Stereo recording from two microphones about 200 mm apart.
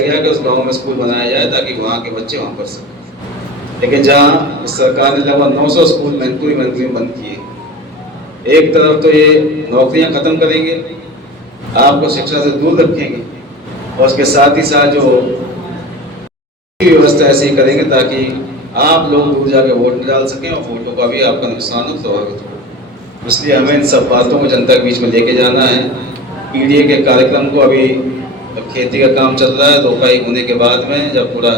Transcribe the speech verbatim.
कि उस गांव में स्कूल बनाया जाए ताकि वहाँ के बच्चे वहाँ पढ़ सकें। लेकिन जहाँ सरकार ने लगभग नौ सौ स्कूल मैनपुरी मैनपुरी में बंद किए, एक तरफ तो ये नौकरियाँ ख़त्म करेंगे, आपको शिक्षा से दूर रखेंगे, और उसके साथ ही साथ जो व्यवस्था ऐसी करेंगे ताकि आप लोग दूर जाके वोट डाल सकें और वोटों का भी आपका नुकसान हो, प्रभावित हो। इसलिए हमें इन सब बातों को जनता के बीच में लेके जाना है। पीडीए के कार्यक्रम को अभी खेती का काम चल रहा है, रोपाई होने के बाद में जब पूरा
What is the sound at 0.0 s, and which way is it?
A man's voice, 50° right (ahead or behind).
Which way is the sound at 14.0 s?
50° right (ahead or behind).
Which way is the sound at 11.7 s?
50° right (ahead or behind).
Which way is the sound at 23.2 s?
50° right (ahead or behind).